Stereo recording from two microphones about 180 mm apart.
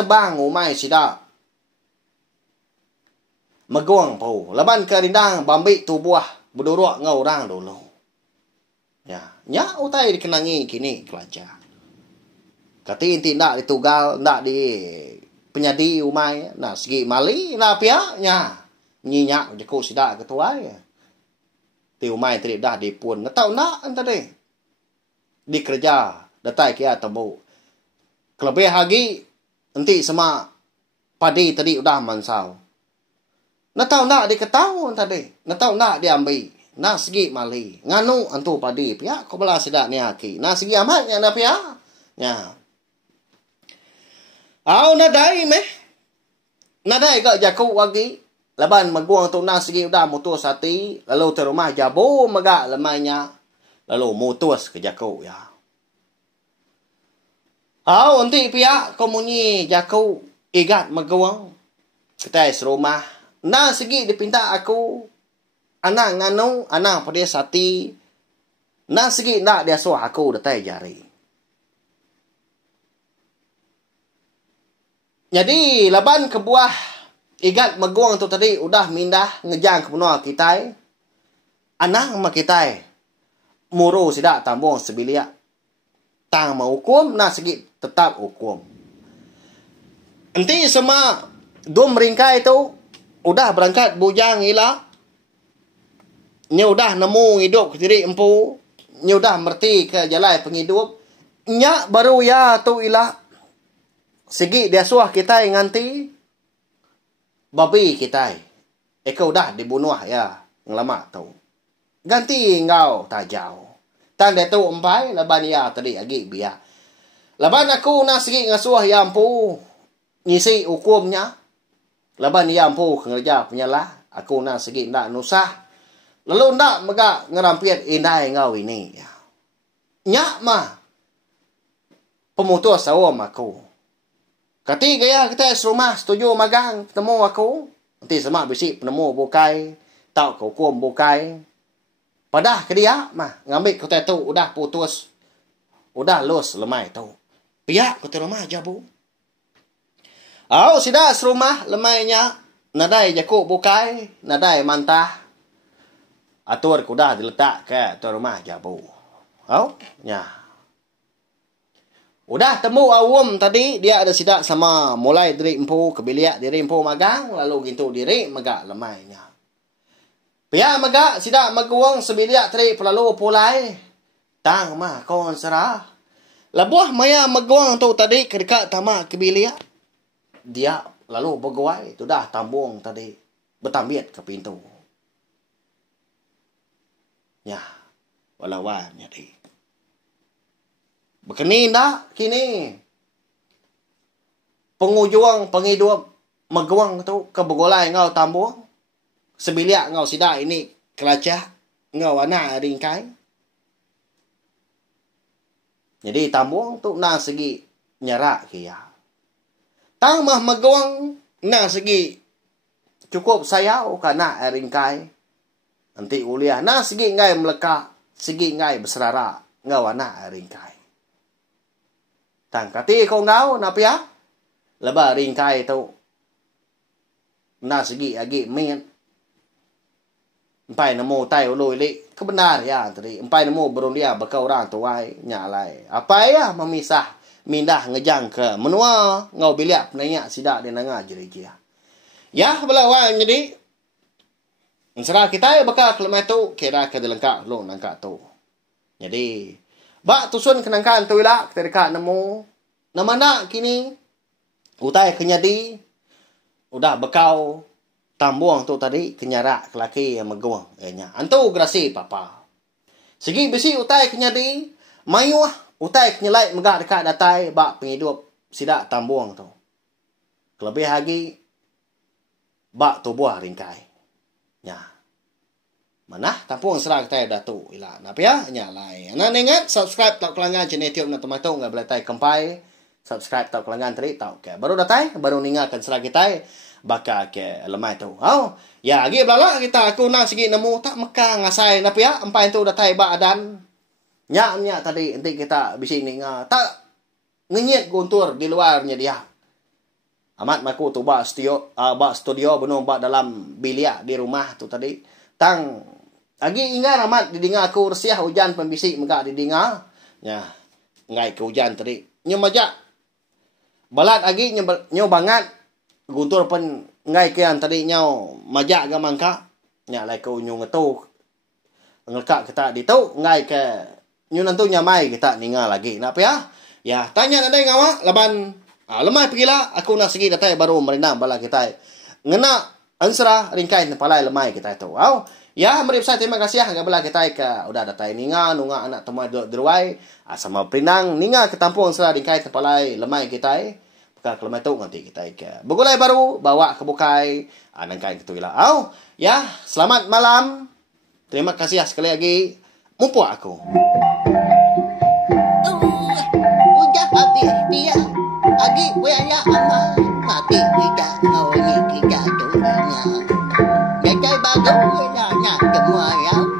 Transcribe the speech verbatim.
bang umay sida maguang po laban karindang bambi tubuah beduruk ngaurang dulu ya nya utai dikenangi kini kelaja kati tindak ditugal ndak di penyadi umay nah segi mali na pia nya nyinya jaku sida ketua ya ti umay tri dah dipun tau nak antare di kerja datai kia temu kelebih lagi nanti sama padi tadi udah mansau na tau nak diketahu tadi na tau nak diambil na segi mali nganu antu padi pia ko bala sida ni aki na segi amat nya na pia nya au na dai meh na dai ga jaku lagi laban maguang tu na segi udah mutus hati lalu terumah jabo maga lemanya lalu mutus ke jaku ya au nanti pihak komunyi jaku igat maguang ketai serumah na segi dipinta aku anak nganu anak pada sati na segi nak dia suah aku datai jari jadi laban kebuah igat maguang tu tadi udah mindah ngejang ke benua kitai anak ma kitai muru sidak tambung sebiliak tang mau hukum na segi tetap hukum nanti semua dua meringkai tu udah berangkat bujang ila nya udah nemu hidup ke diri empu nya udah merti ke jalan penghidup nya baru ya tu ila segi dia suah kita nganti babi kita eka udah dibunuh ya ngelama tu ganti ngau tajau tanda tu empai laban ya tadi agi biar laban aku nak segi ngasuh ya empu ngisi hukumnya laban ya empu kerja penyalah aku nak segi ndak nusah lalu ndak mega ngerampiat indai ngau ini ya nyak mah pemutus awam aku kati gaya kita serumah setuju magang ketemu aku nanti semak bisi penemu bukai tau ke hukum bukai padah ke dia mah ngambil kita tu udah putus udah los lemai tu pihak kita rumah jabu au sida serumah lemainya nadai jaku bukai nadai mantah atur kuda diletak ke tu rumah jabu au nya udah temu awam tadi dia ada sidak sama mulai diri empu ke bilik diri empu magang lalu gitu diri megak lemainya pihak megak sidak maguang sebilik teri pelalu pulai tang mah kon serah labuah maya maguang tu tadi ke dekat tamak ke bilik dia lalu berguai tu dah tambung tadi bertambiat ke pintu Ya, walawan nyari. Berkenin dah kini. Pengujuang penghidup meguang tu kebergolai ngau tambuang. Sebiliak ngau sidak ini kelacah ngau anak ringkai. Jadi tambuang tu na segi nyerak kia. Tang mah meguang na segi cukup sayau kana ringkai. Nanti uliah na segi ngai melekak, segi ngai berserara ngau anak ringkai. Tang kati kau ngau na pia. Leba ringkai tu na segi agi min. Empai nemu tai ului li kebenar ya tadi. Empai nemu berundia bekau orang tuai nyalai. Apa ya memisah mindah ngejang ke menua ngau biliak penanya sidak di nanga jeri-jeri. Ya belawang jadi serah kita bakal kelemah tu kira ke delengkak lu nangkak tu. Jadi bak tusun kenangkan tu lah kita dekat nemu nama nak kini utai kenyadi udah bekau tambuang tu tadi kenyarak kelaki yang meguang nya antu grasi papa segi besi utai kenyadi mayuah utai kenyelai megak dekat datai bak penghidup sidak tambuang tu kelebih lagi bak tubuh ringkai nya mana tampuang serang tai datu ila napa ya nya lai ana ingat subscribe tak kelangan channel YouTube na tomato ngai belatai kempai subscribe tak kelangan tadi tau ke baru datai baru ningalkan serang kita baka ke lemai tu. Oh, ya lagi belala kita aku nak segi nemu tak mekang ngasai napa ya empai tu datai ba adan. Nya nya tadi nanti kita bisi ninga tak ngenyet guntur di luarnya dia. Amat maku tu ba studio uh, ba studio benom ba dalam bilik di rumah tu tadi. Tang lagi ingat amat didinga aku resiah hujan pembisik megak didinga. Ya. Ngai ke hujan tadi. Nyo majak. Balat lagi nyo, nyo bangat guntur pun ngai kian tadi nyau majak ga mangka nya lai ko nyu ngetu ngekak kita di tu ngai ke nyu nantu nyamai kita ninga lagi napa ya ya tanya nadai ngawa laban ah lemai pergilah aku nak segi datai baru merendam bala kita ngena ansra ringkai nepalai lemai kita tu au ya mari saya terima kasih ga bala kita ke udah datai ninga nunga anak temu derwai sama prinang ninga ke tampung ansra ringkai nepalai lemai kita kelemah tu nanti kita ke begulai baru bawa ke bukai anangkai gitu lah. Oh ya selamat malam terima kasih sekali lagi mumpuk aku uh, udah hati dia agi buaya amat mati tidak mau ni kita tu nya ya bagus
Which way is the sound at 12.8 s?
25° right (ahead or behind).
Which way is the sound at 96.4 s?
30° right (ahead or behind).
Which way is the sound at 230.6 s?
20° right (ahead or behind).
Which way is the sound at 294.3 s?
20° right (ahead or behind).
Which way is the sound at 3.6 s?
20° right (ahead or behind).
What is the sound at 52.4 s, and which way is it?
Speech, 20° right (ahead or behind).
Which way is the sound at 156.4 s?
25° right (ahead or behind).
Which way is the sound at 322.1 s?
20° right (ahead or behind).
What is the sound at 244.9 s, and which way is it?
A man's voice, 35° right (ahead or behind).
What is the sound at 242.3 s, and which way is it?
Speech, 30° right (ahead or behind).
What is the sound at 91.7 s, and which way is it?
Speech, 15° right (ahead or behind).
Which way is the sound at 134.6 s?
25° right (ahead or behind).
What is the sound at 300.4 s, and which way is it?
Speech, 20° right (ahead or behind).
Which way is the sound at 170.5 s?
25° right (ahead or behind).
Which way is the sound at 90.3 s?
40° right (ahead or behind).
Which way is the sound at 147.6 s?
35° right (ahead or behind).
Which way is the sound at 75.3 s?
25° right (ahead or behind).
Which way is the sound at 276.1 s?
25° right (ahead or behind).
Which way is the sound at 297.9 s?
25° right (ahead or behind).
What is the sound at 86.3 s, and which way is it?
Speech, 25° right (ahead or behind).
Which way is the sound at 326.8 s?
35° right (ahead or behind).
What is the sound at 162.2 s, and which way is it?
Speech, 20° right (ahead or behind).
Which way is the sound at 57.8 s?
25° right (ahead or behind).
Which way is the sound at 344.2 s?
20° right (ahead or behind).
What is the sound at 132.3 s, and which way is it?
Speech, 20° right (ahead or behind).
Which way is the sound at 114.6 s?
25° right (ahead or behind).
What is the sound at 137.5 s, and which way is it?
Speech, 15° right (ahead or behind).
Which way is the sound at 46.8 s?
30° right (ahead or behind).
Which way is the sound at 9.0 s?
20° right (ahead or behind).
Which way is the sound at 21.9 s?
25° right (ahead or behind).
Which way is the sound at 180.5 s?
20° right (ahead or behind).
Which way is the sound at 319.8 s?
20° right (ahead or behind).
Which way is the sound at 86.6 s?
15° right (ahead or behind).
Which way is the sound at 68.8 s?
20° right (ahead or behind).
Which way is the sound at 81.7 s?
20° right (ahead or behind).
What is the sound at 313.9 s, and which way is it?
Speech, 25° right (ahead or behind).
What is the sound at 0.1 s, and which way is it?
Speech, 15° right (ahead or behind).